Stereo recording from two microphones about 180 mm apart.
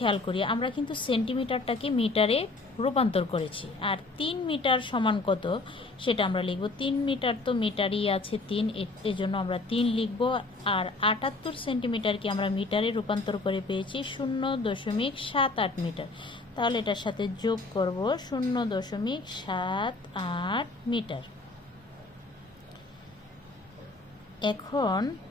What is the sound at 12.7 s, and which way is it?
Speech, 30° left (ahead or behind).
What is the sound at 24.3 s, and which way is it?
Speech, 25° left (ahead or behind).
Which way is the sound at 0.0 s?
30° left (ahead or behind).